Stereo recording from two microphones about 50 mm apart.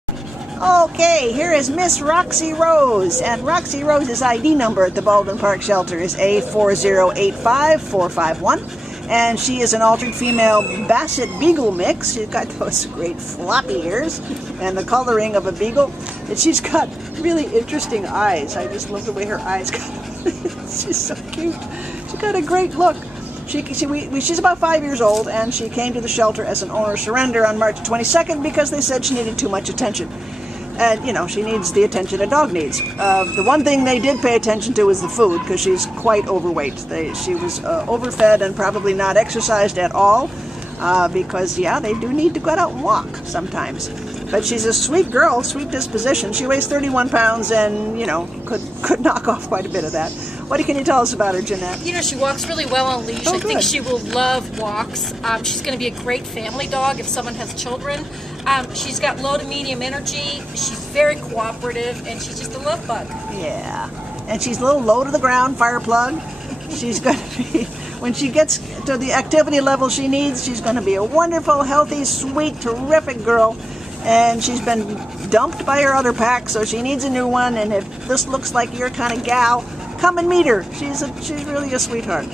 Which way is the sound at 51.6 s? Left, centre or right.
Centre.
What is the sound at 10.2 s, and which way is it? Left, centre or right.
Speech, right.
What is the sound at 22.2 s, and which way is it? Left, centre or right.
Speech, centre.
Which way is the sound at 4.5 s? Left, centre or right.
Right.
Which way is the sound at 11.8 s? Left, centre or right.
Centre.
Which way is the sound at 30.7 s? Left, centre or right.
Centre.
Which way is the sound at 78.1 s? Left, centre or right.
Centre.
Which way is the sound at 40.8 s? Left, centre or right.
Centre.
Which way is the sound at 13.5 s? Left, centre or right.
Right.